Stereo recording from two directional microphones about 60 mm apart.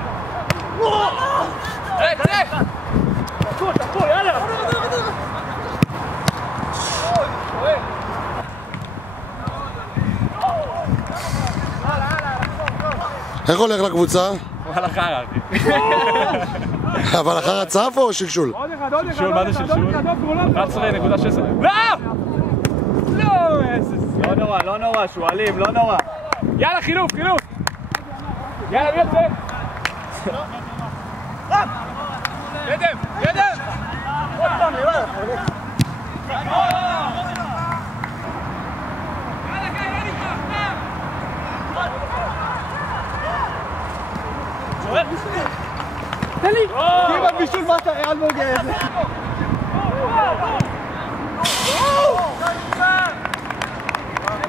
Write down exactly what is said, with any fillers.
Allez, allez! Cours, t'as cours, allez! איך הולך לקבוצה? וואלה חרא אחי. אבל אחר הצף או שלשול? עוד אחד, עוד אחד, שלשול, מה זה שלשול? אחת עשרה נקודה שש עשרה. לא! לא! לא נורא, לא נורא, שואלים, לא נורא. יאללה, חילוף, חילוף! יאללה, מי יוצא? קדם, קדם! עוד פעם, יאללה! תן לי! תראה בישול מה אתה אלמוג איזה!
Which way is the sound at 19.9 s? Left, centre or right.
Left.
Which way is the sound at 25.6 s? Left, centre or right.
Right.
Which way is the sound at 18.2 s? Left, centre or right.
Centre.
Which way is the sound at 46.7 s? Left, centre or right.
Left.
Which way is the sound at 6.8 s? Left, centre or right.
Right.